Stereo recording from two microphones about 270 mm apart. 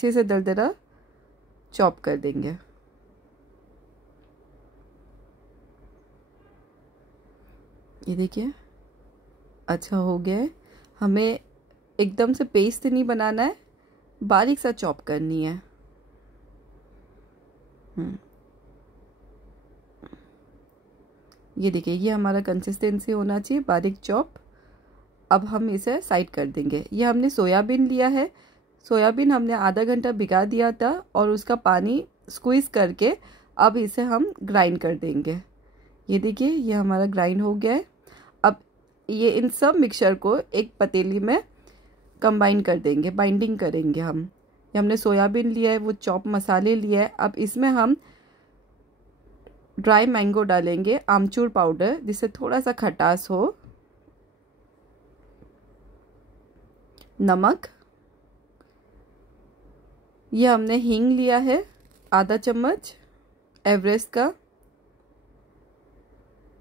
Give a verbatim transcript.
अच्छे से दरदरा चॉप कर देंगे। ये देखिए अच्छा हो गया है। हमें एकदम से पेस्ट नहीं बनाना है, बारीक सा चॉप करनी है। हम्म ये देखिए ये हमारा कंसिस्टेंसी होना चाहिए, बारीक चॉप। अब हम इसे साइड कर देंगे। ये हमने सोयाबीन लिया है। सोयाबीन हमने आधा घंटा भिगा दिया था और उसका पानी स्क्वीज़ करके अब इसे हम ग्राइंड कर देंगे। ये देखिए ये हमारा ग्राइंड हो गया है। अब ये इन सब मिक्सचर को एक पतीली में कंबाइन कर देंगे, बाइंडिंग करेंगे हम। ये हमने सोयाबीन लिया है, वो चॉप मसाले लिया है। अब इसमें हम ड्राई मैंगो डालेंगे, आमचूर पाउडर, जिससे थोड़ा सा खटास हो, नमक, ये हमने हींग लिया है आधा चम्मच एवरेस्ट का,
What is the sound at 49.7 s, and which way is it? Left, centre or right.
A woman's voice, centre.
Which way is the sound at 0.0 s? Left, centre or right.
Centre.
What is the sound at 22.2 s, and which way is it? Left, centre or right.
A woman's voice, centre.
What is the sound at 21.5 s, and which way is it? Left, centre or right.
A woman's voice, centre.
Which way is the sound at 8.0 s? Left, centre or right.
Centre.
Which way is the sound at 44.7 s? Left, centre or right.
Centre.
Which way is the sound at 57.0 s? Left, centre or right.
Centre.